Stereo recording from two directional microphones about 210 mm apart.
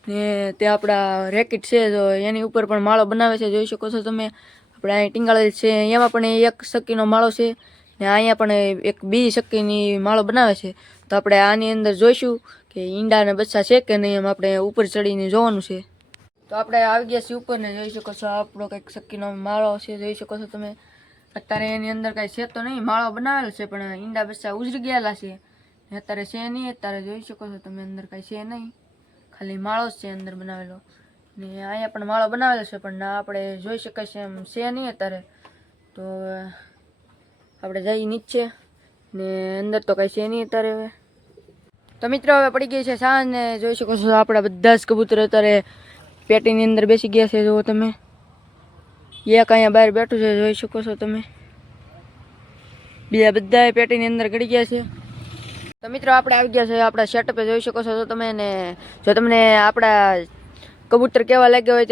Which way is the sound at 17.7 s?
15° right (ahead or behind).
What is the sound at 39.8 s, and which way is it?
Speech, 10° right (ahead or behind).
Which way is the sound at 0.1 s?
5° left (ahead or behind).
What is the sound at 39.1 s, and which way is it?
Mantra, 25° right (ahead or behind).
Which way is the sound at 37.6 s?
15° right (ahead or behind).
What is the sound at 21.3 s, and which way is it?
Speech, 5° right (ahead or behind).